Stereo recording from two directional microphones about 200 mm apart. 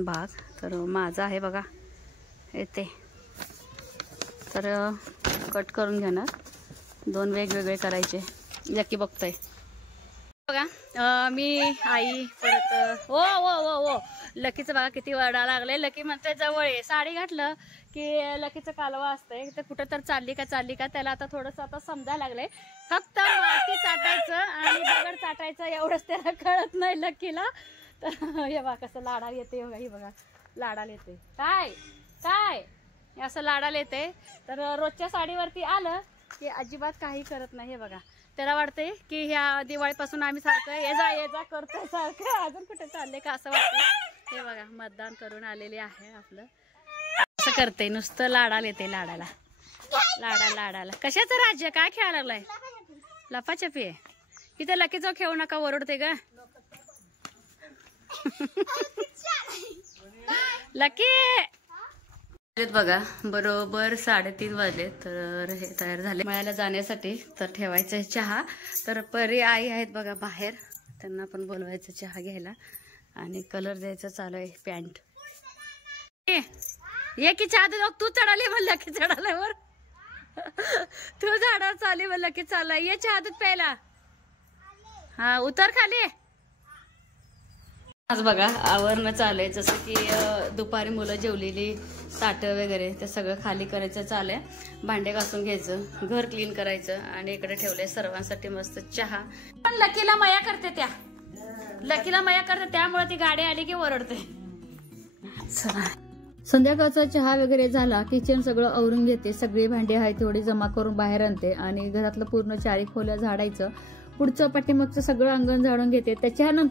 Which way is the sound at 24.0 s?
20° right (ahead or behind).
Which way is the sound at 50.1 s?
5° right (ahead or behind).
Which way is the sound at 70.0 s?
10° right (ahead or behind).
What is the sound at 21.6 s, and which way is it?
Speech, 15° left (ahead or behind).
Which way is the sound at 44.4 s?
Centre (ahead or behind).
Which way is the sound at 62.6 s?
10° right (ahead or behind).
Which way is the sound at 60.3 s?
10° right (ahead or behind).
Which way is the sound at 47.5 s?
5° right (ahead or behind).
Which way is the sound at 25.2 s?
5° right (ahead or behind).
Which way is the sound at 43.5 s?
30° right (ahead or behind).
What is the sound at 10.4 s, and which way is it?
Speech, centre (ahead or behind).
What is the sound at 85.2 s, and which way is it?
Speech, 10° right (ahead or behind).